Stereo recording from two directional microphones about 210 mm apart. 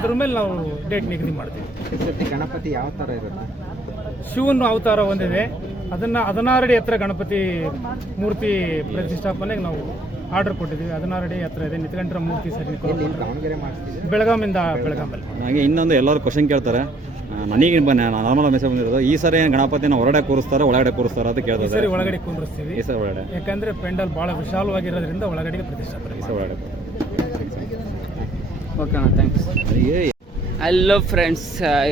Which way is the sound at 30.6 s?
Centre (ahead or behind).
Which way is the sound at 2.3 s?
45° right (ahead or behind).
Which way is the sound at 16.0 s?
35° right (ahead or behind).